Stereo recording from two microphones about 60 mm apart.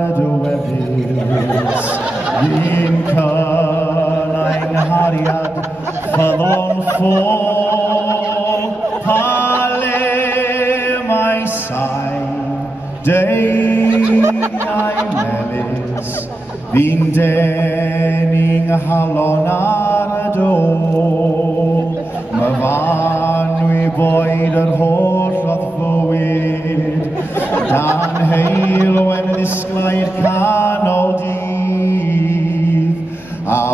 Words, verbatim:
Dwi'n cyn ein nghariad ffyddon ffôl pale mae sain deinau melys fi'n dening halon ar y dôl mae fanwy boed yr holl oedd fywyd dan heil o'n ddisglair canol dydd a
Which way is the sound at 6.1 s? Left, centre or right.
Left.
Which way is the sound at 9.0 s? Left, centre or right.
Left.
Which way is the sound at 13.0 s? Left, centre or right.
Left.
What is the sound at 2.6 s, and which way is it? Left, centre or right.
Music, left.